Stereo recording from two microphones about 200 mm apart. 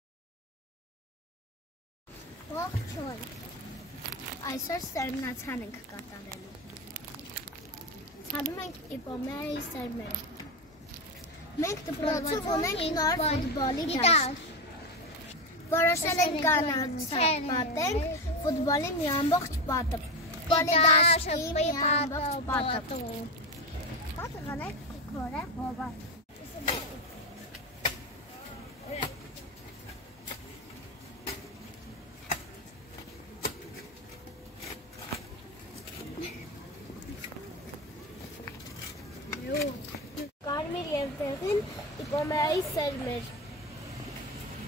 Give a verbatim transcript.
Ողջույն, այսօր սերմնացան ենք կատարելու, ցանում ենք իպոմեայի սերմերը, մենք դպրոցում ունենք նոր ֆուտբոլի դաշտ, որոշել ենք կանացել պատենք ֆուտբոլի մի ամբողջ պատը, ֆուտբոլի դաշտի մի ամբողջ պատը, պատը գանենք կոքորը հովա, Կարմիր և դեղին իպոմեայի սերմեր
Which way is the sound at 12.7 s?
25° left (ahead or behind).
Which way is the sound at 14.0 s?
35° left (ahead or behind).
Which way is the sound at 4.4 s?
15° left (ahead or behind).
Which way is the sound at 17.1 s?
30° left (ahead or behind).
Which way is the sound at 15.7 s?
15° left (ahead or behind).